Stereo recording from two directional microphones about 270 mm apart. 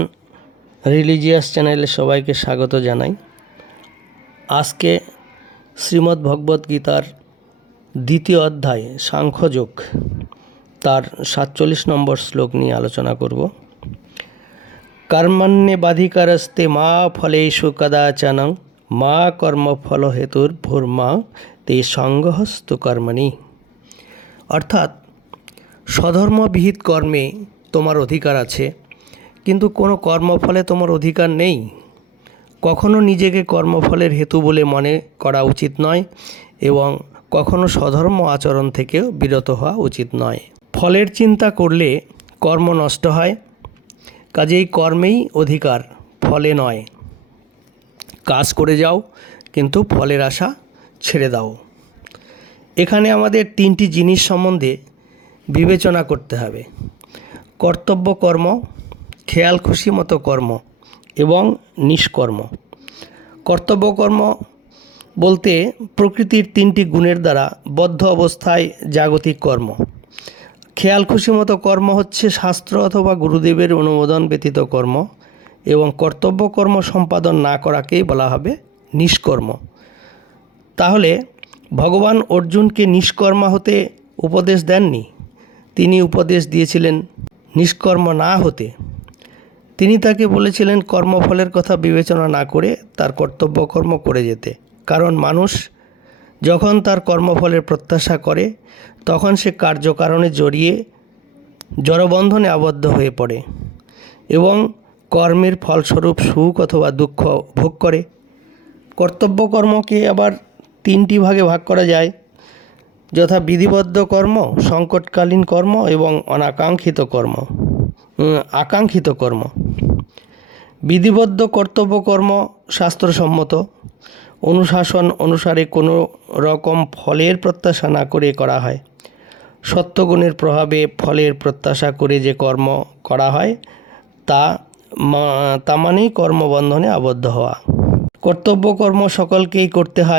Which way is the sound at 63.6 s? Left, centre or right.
Right.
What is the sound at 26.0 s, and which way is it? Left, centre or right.
Speech, right.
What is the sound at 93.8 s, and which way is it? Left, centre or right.
Speech, right.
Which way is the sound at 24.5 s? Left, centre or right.
Right.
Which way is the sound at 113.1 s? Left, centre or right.
Right.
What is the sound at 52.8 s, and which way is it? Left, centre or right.
Speech, right.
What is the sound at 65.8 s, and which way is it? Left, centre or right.
Speech, right.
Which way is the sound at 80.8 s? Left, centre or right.
Right.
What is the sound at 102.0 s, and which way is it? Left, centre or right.
Speech, right.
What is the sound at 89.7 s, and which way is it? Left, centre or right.
Speech, right.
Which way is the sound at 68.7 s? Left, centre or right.
Right.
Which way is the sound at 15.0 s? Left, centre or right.
Right.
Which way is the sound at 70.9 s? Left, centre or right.
Right.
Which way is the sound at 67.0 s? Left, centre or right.
Right.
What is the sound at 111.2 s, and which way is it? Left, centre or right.
Speech, right.